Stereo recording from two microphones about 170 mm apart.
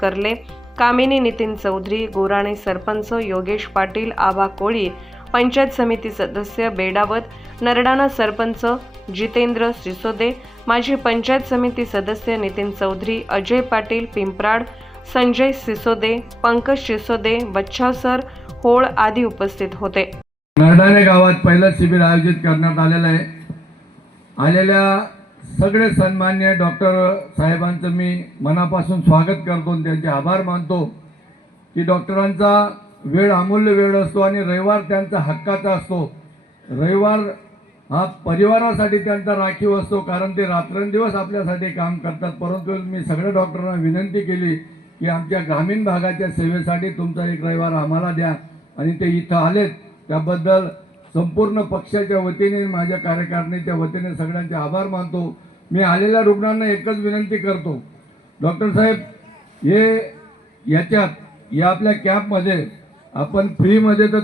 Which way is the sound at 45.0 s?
30° left (ahead or behind).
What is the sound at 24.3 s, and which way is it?
A man's voice, 30° left (ahead or behind).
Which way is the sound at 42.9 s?
35° left (ahead or behind).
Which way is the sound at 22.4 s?
30° left (ahead or behind).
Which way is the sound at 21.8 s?
40° left (ahead or behind).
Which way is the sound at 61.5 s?
35° left (ahead or behind).